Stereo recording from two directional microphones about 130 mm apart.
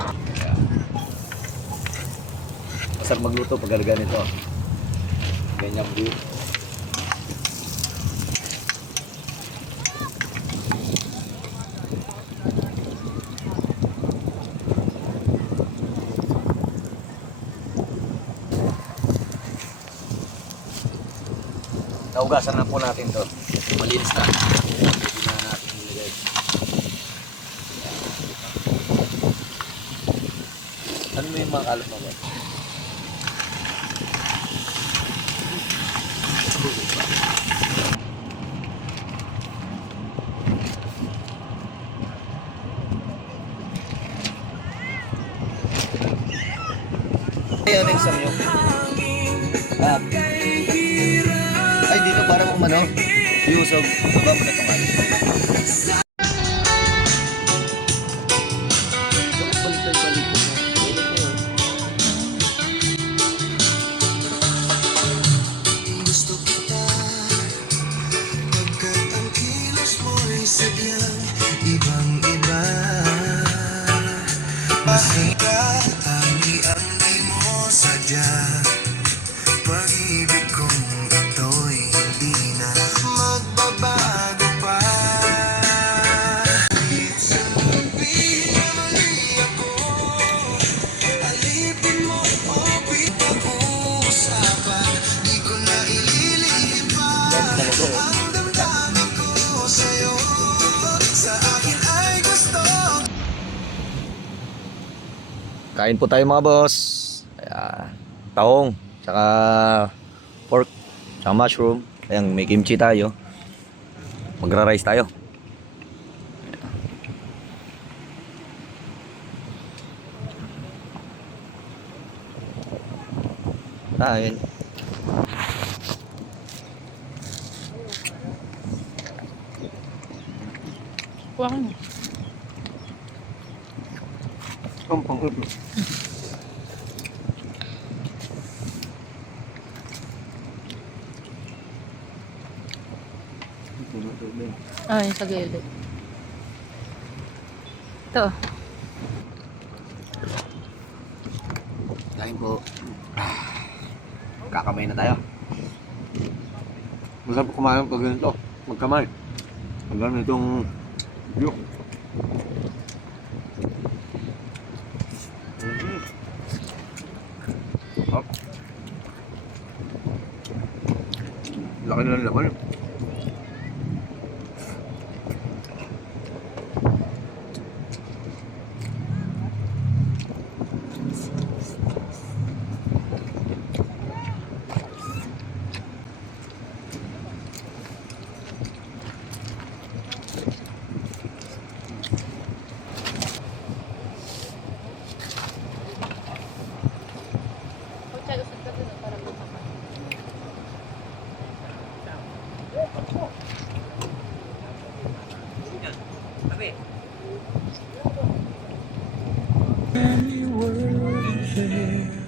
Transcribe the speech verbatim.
Masarap magluto pag ganito. Ganyan view. Naugasan na po natin to. Malinis na. Pwede na natin nilagay. Ano mo yung mga kalot mo ba? Ayan ang exam nyo. Ah. Ay, dito para kung ano, yusog, baba mo na kamali. Gusto kita, pagkat ang kilos mo'y sadyang ibang-iba. Mahika, tangi ang di mo sadya. Pag-ibig kong ito'y hindi na magbabago pa. Sabihin na mali ako, alipin mo o pag-uusapan. Di ko na ililihim pa ang damdamin ko sa'yo. Sa akin ay gusto. Kain po tayo mga boss. Ayan, tahong tsaka pork, tsaka mushroom. Ayan, may kimchi tayo. Magra-rice tayo. Kain. Wow. Kampang ulo. Ay, sa gilid. Ito. Kain po. Kakamay na tayo. Masarap kumain pag ganito. Magkamay. Pag ganitong view. Hop. Laki na lang laman.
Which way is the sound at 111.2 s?
30° right (ahead or behind).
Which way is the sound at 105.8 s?
40° right (ahead or behind).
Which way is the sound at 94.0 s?
45° right (ahead or behind).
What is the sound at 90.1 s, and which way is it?
Music, 55° right (ahead or behind).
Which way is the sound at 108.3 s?
20° right (ahead or behind).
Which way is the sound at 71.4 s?
20° right (ahead or behind).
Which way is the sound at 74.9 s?
20° right (ahead or behind).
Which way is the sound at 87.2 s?
35° right (ahead or behind).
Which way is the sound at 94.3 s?
40° right (ahead or behind).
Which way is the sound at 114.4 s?
20° right (ahead or behind).